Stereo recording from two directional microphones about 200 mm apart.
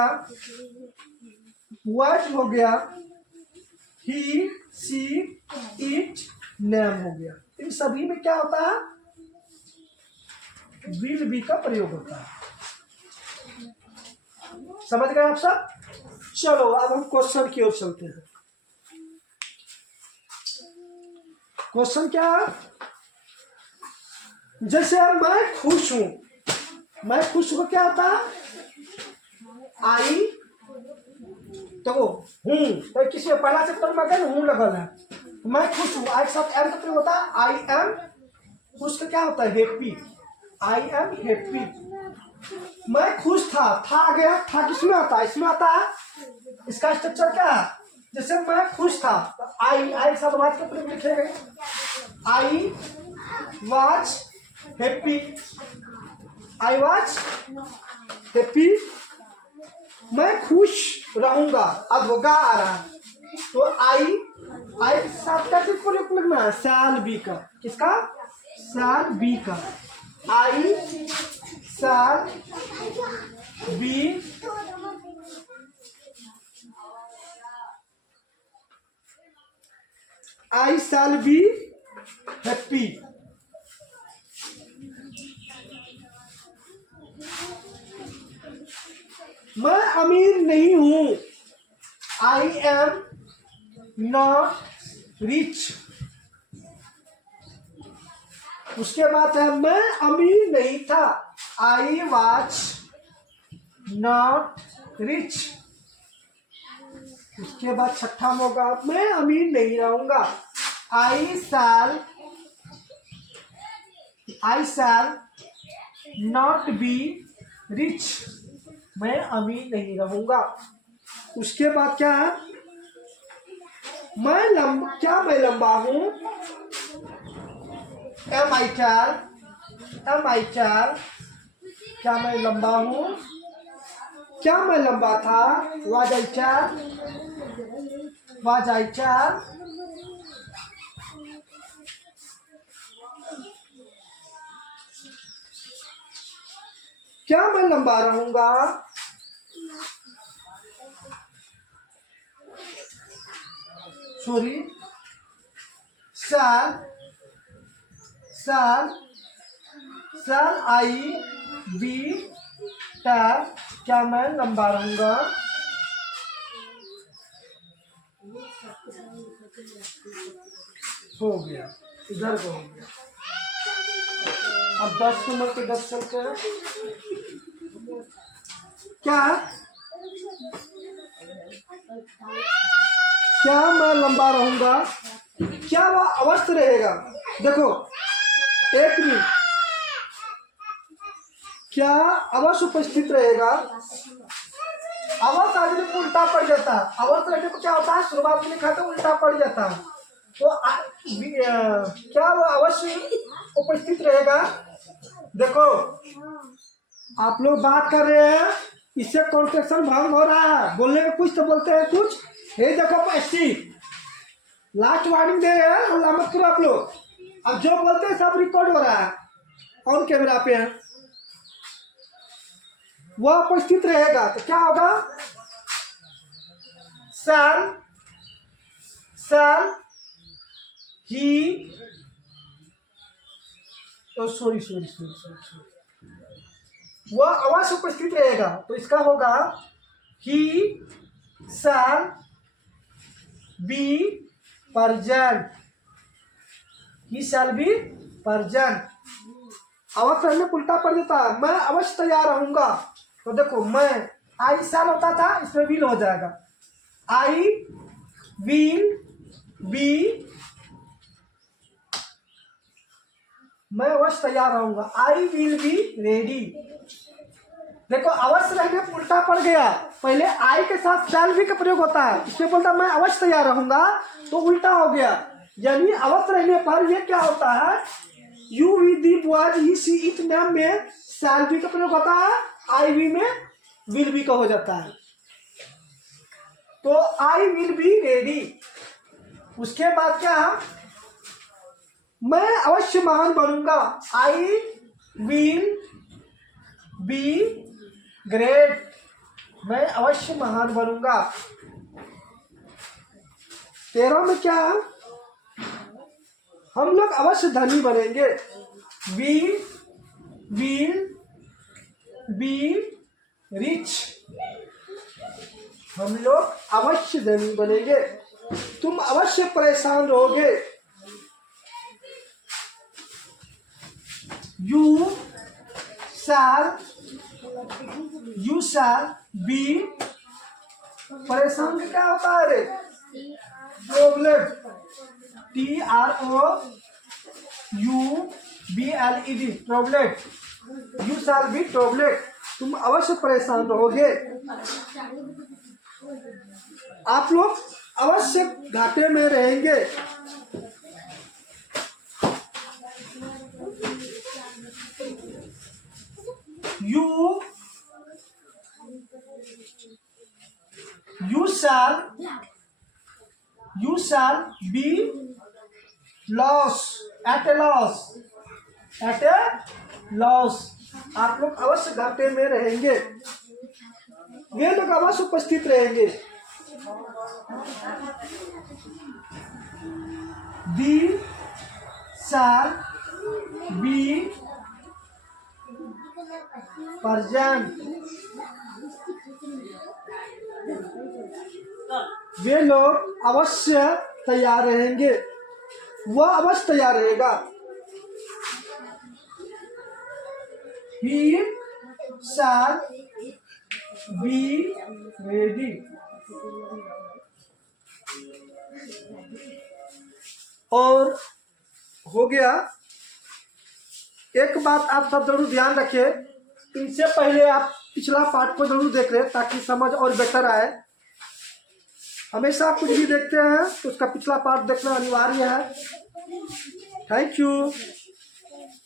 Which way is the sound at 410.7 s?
5° left (ahead or behind).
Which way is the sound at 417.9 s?
25° left (ahead or behind).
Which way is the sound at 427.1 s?
15° left (ahead or behind).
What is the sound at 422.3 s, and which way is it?
Speech, 15° left (ahead or behind).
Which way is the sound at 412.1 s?
10° left (ahead or behind).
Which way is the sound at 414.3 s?
10° left (ahead or behind).